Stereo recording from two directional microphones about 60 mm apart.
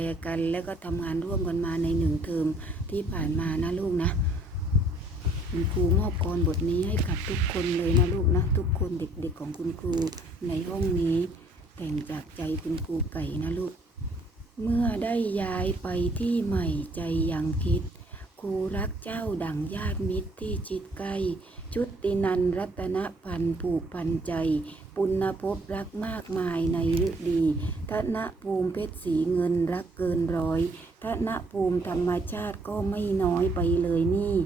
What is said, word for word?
กันแล้วก็ทำงานร่วมกันมาในหนึ่งเทอมที่ผ่านมานะลูกนะคุณครูมอบกรบทนี้ให้กับทุกคนเลยนะลูกนะทุกคนเด็กๆของคุณครูในห้องนี้แต่งจากใจคุณครูไก่นะลูกเมื่อได้ย้ายไปที่ใหม่ใจยังคิดครูรักเจ้าดั่งญาติมิตรที่ชิดใกล้ชุตินันรัตนพันธ์ผูกพันใจปุณภพรักมากมายในฤดีธนภูมิเพชรสีเงินรักเกินร้อยธนภูมิธรรมชาติก็ไม่น้อยไปเลยนี่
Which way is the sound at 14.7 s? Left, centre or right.
Left.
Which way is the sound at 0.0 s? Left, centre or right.
Left.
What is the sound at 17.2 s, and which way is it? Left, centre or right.
Speech, left.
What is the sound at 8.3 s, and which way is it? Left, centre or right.
Speech, left.